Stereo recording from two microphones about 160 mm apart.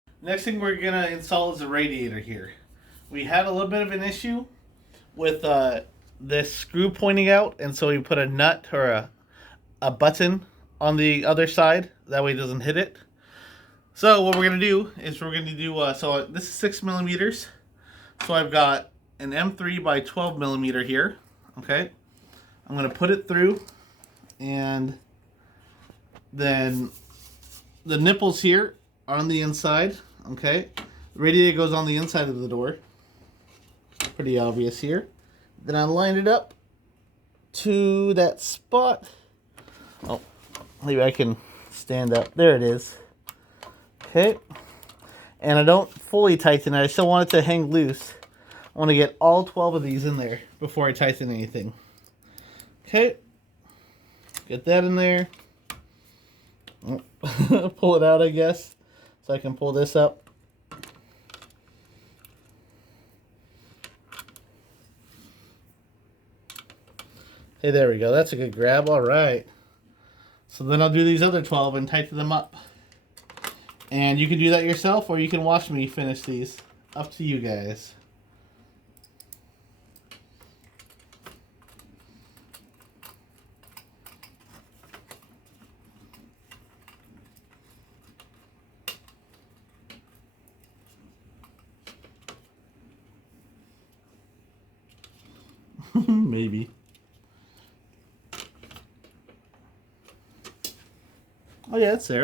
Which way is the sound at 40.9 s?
15° left (ahead or behind).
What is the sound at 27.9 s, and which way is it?
Speech, 30° right (ahead or behind).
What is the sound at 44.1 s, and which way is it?
Speech, 15° left (ahead or behind).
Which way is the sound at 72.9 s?
5° right (ahead or behind).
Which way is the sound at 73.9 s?
35° right (ahead or behind).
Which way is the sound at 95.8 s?
25° right (ahead or behind).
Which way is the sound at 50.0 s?
30° right (ahead or behind).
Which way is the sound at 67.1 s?
30° right (ahead or behind).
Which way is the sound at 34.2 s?
30° right (ahead or behind).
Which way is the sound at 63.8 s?
5° left (ahead or behind).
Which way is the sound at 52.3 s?
40° right (ahead or behind).